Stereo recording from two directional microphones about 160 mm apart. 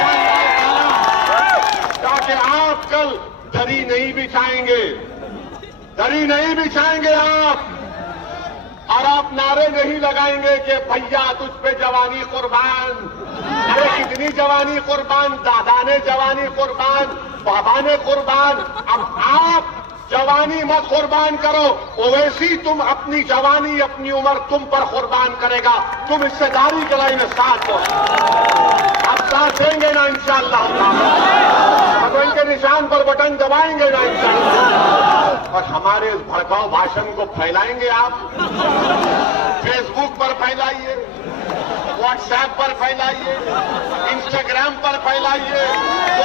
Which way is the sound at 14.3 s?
25° left (ahead or behind).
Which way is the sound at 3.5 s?
25° left (ahead or behind).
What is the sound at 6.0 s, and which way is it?
A man's voice, 25° left (ahead or behind).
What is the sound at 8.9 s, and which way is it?
A man's voice, 20° left (ahead or behind).